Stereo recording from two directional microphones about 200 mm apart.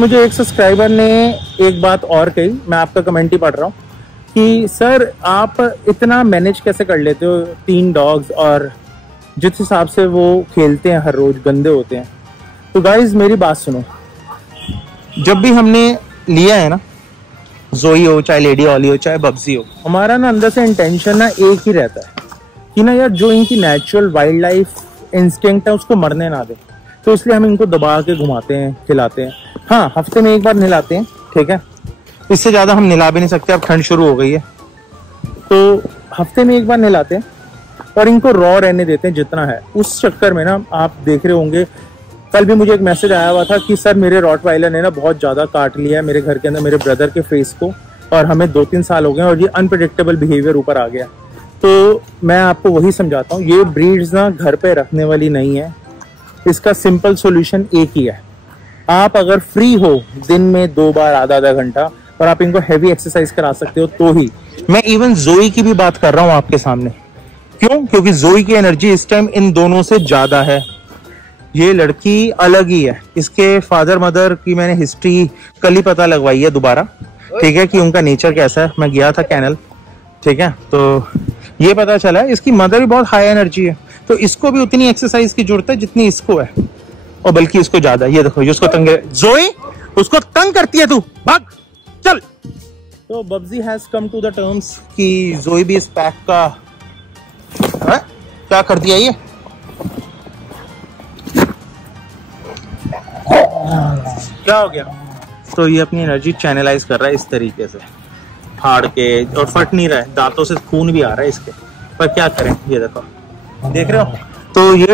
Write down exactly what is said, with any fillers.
मुझे एक सब्सक्राइबर ने एक बात और कही, मैं आपका कमेंट ही पढ़ रहा हूँ कि सर आप इतना मैनेज कैसे कर लेते हो तीन डॉग्स और जिस हिसाब से वो खेलते हैं हर रोज गंदे होते हैं। तो गाइज मेरी बात सुनो, जब भी हमने लिया है ना, जोई हो चाहे लेडी ऑली हो चाहे बब्जी हो, हमारा ना अंदर से इंटेंशन ना एक ही रहता है कि ना यार जो इनकी नेचुरल वाइल्ड लाइफ इंस्टिंक्ट है उसको मरने ना दे। तो इसलिए हम इनको दबा के घुमाते हैं, खिलाते हैं। हाँ, हफ्ते में एक बार नहलाते हैं, ठीक है, इससे ज्यादा हम नहला भी नहीं सकते, अब ठंड शुरू हो गई है, तो हफ्ते में एक बार नहलाते हैं और इनको रॉ रहने देते हैं जितना है। उस चक्कर में ना आप देख रहे होंगे, कल भी मुझे एक मैसेज आया हुआ था कि सर मेरे रॉटवाइलर ने ना बहुत ज्यादा काट लिया है मेरे घर के अंदर मेरे ब्रदर के फेस को, और हमें दो तीन साल हो गए और ये अनप्रेडिक्टेबल बिहेवियर ऊपर आ गया। तो मैं आपको वही समझाता हूँ, ये ब्रीड्स ना घर पे रखने वाली नहीं है। इसका सिंपल सॉल्यूशन एक ही है, आप अगर फ्री हो दिन में दो बार आधा आधा घंटा और आप इनको हैवी एक्सरसाइज करा सकते हो तो ही। मैं इवन जोई की भी बात कर रहा हूँ आपके सामने, क्यों? क्योंकि जोई की एनर्जी इस टाइम इन दोनों से ज्यादा है। ये लड़की अलग ही है, इसके फादर मदर की मैंने हिस्ट्री कल ही पता लगवाई है दोबारा, ठीक है, कि उनका नेचर कैसा है। मैं गया था कैनल, ठीक है, तो ये पता चला इसकी मदर भी बहुत हाई एनर्जी है, तो इसको भी उतनी एक्सरसाइज की जरूरत है जितनी इसको है, और बल्कि इसको ज्यादा। ये देखो उसको तंग, जोई उसको तंग करती है, तू भाग चल। तो बब्जी has come to the terms कि जोई भी इस पैक का है? क्या कर दिया ये? क्या हो गया? तो ये अपनी एनर्जी चैनलाइज कर रहा है इस तरीके से, फाड़ के, और फट नहीं रहा है, दांतों से खून भी आ रहा है इसके, पर क्या करें, ये देखो, देख रहे हो? तो ये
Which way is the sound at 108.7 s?
Centre (ahead or behind).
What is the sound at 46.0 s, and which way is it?
A man's voice, 15° left (ahead or behind).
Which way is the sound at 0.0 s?
15° left (ahead or behind).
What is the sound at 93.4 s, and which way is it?
Speech, 20° left (ahead or behind).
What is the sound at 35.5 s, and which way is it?
Speech, 15° left (ahead or behind).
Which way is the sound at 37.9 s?
10° left (ahead or behind).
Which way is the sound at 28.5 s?
15° left (ahead or behind).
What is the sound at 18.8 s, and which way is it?
Speech, 15° left (ahead or behind).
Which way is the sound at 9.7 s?
10° left (ahead or behind).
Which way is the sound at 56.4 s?
20° left (ahead or behind).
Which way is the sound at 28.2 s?
Centre (ahead or behind).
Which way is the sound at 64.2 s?
15° left (ahead or behind).